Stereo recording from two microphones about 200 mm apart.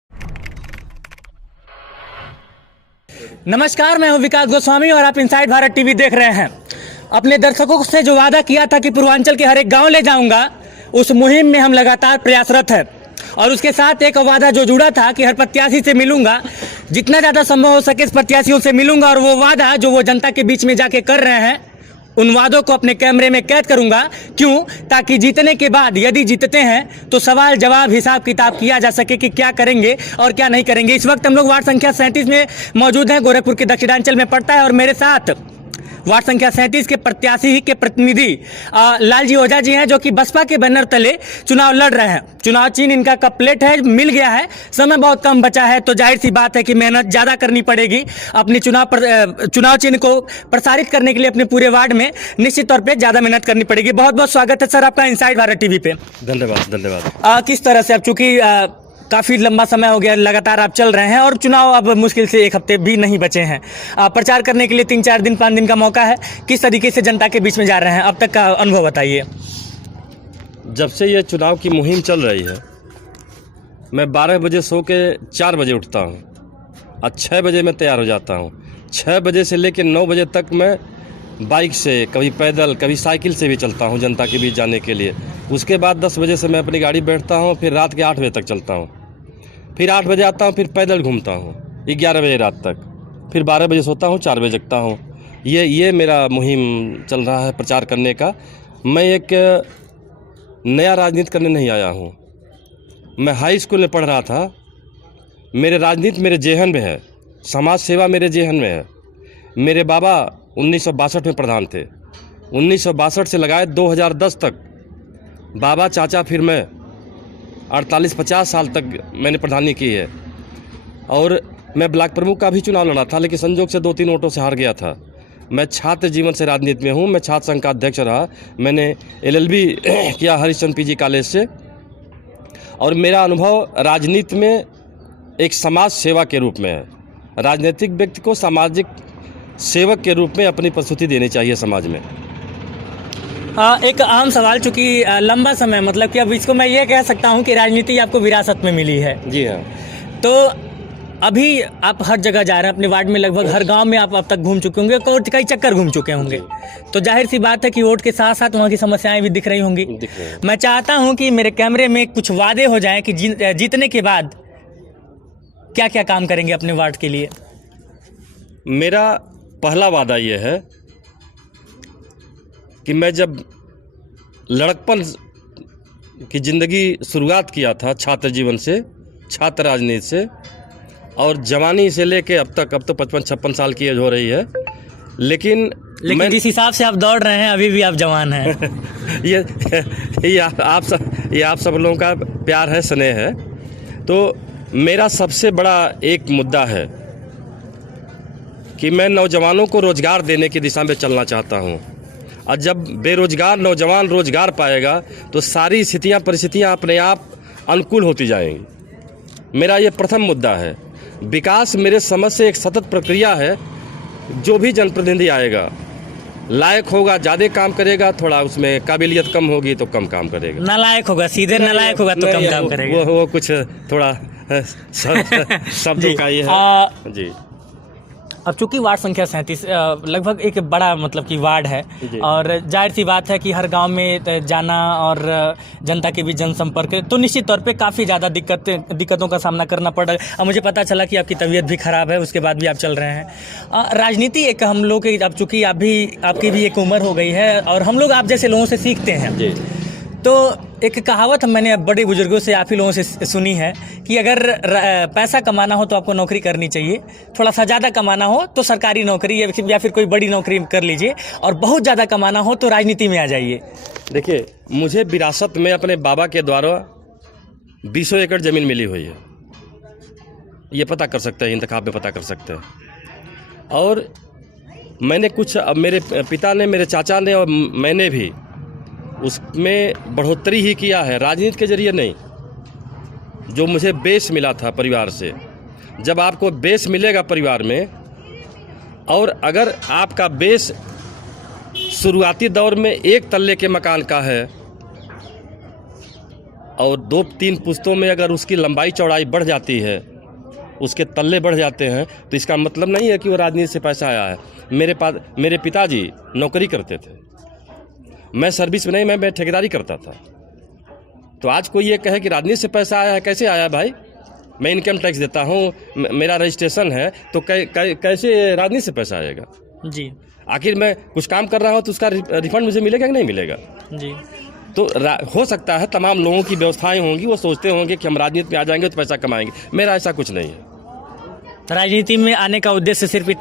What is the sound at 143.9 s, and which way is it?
Speech, 30° left (ahead or behind).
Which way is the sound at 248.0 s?
70° left (ahead or behind).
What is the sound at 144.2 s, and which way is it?
Speech, 50° left (ahead or behind).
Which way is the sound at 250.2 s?
75° left (ahead or behind).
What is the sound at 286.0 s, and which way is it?
A man's voice, 45° left (ahead or behind).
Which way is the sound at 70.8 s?
45° left (ahead or behind).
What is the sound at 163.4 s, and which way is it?
Speech, 45° left (ahead or behind).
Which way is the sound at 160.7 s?
40° left (ahead or behind).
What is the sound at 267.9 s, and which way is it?
A man's voice, 45° left (ahead or behind).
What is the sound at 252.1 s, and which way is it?
Speech, 80° left.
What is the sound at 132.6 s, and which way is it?
Speech, 45° left (ahead or behind).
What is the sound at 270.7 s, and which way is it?
A man's voice, 45° left (ahead or behind).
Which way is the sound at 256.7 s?
60° left (ahead or behind).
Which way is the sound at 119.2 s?
50° left (ahead or behind).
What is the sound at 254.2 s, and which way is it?
A man's voice, 45° left (ahead or behind).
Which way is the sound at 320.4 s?
45° left (ahead or behind).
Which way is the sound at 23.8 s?
60° left (ahead or behind).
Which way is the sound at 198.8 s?
45° left (ahead or behind).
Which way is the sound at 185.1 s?
45° left (ahead or behind).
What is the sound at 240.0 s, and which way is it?
A man's voice, 40° left (ahead or behind).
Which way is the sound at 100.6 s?
50° left (ahead or behind).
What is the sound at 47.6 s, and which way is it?
Speech, 60° left (ahead or behind).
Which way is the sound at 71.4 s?
50° left (ahead or behind).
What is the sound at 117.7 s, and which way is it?
Speech, 50° left (ahead or behind).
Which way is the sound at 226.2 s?
45° left (ahead or behind).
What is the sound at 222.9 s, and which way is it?
A man's voice, 45° left (ahead or behind).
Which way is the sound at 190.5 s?
50° left (ahead or behind).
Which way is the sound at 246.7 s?
45° left (ahead or behind).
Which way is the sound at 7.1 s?
65° left (ahead or behind).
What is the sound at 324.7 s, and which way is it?
Speech, 40° left (ahead or behind).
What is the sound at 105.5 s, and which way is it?
Speech, 50° left (ahead or behind).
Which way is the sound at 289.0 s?
45° left (ahead or behind).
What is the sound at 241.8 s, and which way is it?
Speech, 75° left (ahead or behind).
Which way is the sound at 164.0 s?
55° left (ahead or behind).